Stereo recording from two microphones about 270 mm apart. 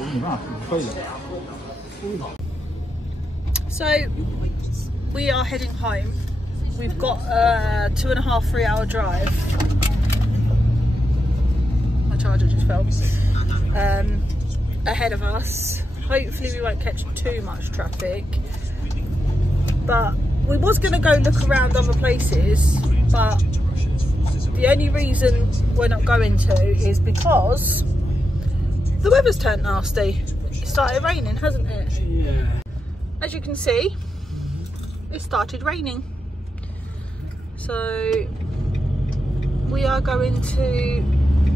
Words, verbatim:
So we are heading home. We've got a two and a half, three hour drive. My charger just fell. Um, ahead of us. Hopefully we won't catch too much traffic. But we was going to go look around other places, but the only reason we're not going to is because the weather's turned nasty. It started raining, hasn't it? Yeah. As you can see, it started raining. So we are going to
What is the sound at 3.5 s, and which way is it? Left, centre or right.
Vehicle, centre.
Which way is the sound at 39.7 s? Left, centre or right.
Centre.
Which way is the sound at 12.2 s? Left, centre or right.
Centre.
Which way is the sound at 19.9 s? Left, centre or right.
Centre.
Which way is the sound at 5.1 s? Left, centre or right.
Centre.